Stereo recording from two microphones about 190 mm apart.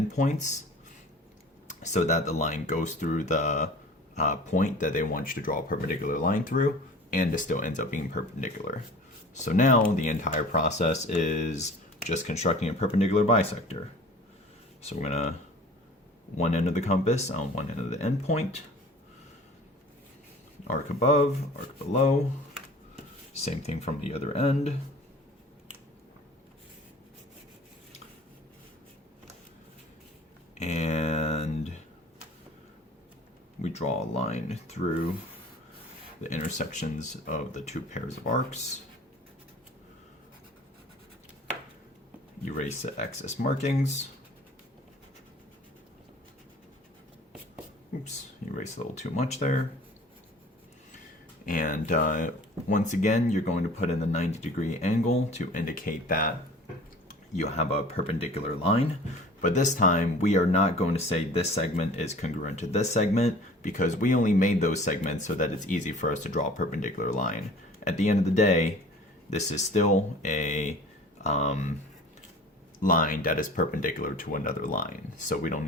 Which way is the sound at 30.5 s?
35° left (ahead or behind).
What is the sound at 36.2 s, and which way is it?
Speech, 40° left (ahead or behind).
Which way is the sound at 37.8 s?
40° left (ahead or behind).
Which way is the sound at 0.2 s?
40° left (ahead or behind).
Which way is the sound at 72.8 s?
50° left (ahead or behind).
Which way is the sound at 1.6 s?
40° left (ahead or behind).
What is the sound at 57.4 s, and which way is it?
Speech, 35° left (ahead or behind).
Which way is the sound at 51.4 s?
45° left (ahead or behind).